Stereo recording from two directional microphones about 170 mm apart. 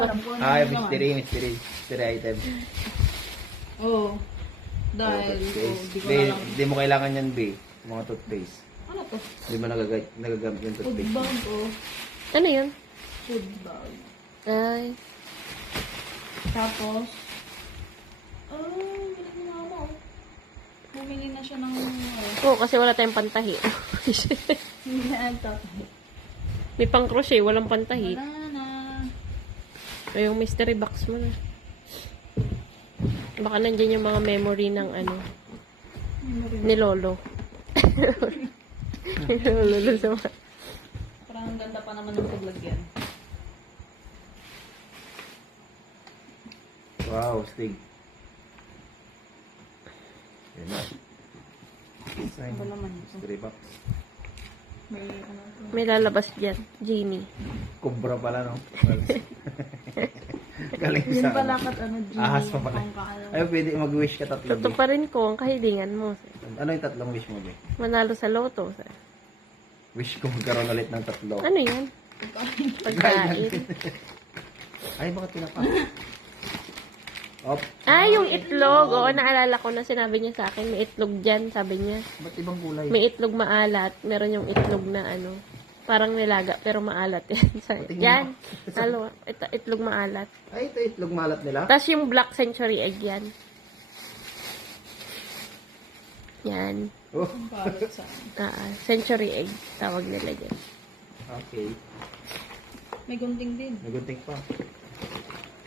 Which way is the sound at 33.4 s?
40° right (ahead or behind).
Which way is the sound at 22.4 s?
25° right (ahead or behind).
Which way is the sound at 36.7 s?
25° right (ahead or behind).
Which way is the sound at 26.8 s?
45° right (ahead or behind).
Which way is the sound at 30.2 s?
45° right (ahead or behind).